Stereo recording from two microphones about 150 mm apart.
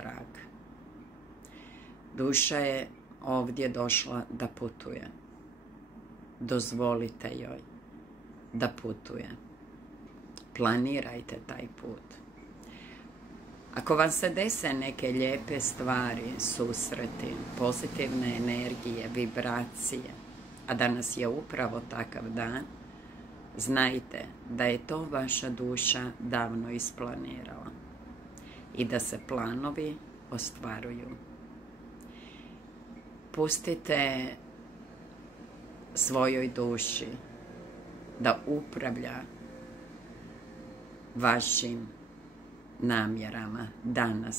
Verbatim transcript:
traga. Duša je ovdje došla da putuje. Dozvolite joj da putuje. Planirajte taj put. Ako vam se dese neke lijepe stvari, susreti, pozitivne energije, vibracije, a danas je upravo takav dan, znajte da je to vaša duša davno isplanirala i da se planovi ostvaruju. Pustite svojoj duši da upravlja vašim namjerama danas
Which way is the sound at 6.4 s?
15° left (ahead or behind).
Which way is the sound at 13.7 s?
10° left (ahead or behind).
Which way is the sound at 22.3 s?
15° left (ahead or behind).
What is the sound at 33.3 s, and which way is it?
Speech, 15° left (ahead or behind).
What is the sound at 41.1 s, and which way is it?
Speech, 15° left (ahead or behind).